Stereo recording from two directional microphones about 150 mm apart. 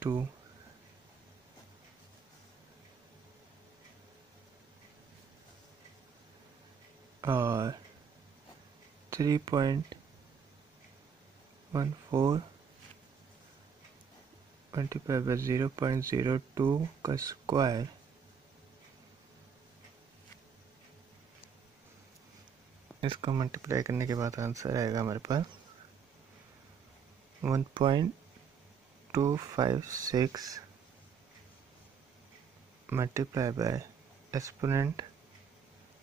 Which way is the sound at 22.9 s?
35° right (ahead or behind).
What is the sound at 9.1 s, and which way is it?
Speech, 25° right (ahead or behind).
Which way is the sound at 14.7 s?
25° right (ahead or behind).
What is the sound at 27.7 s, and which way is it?
Speech, 35° right (ahead or behind).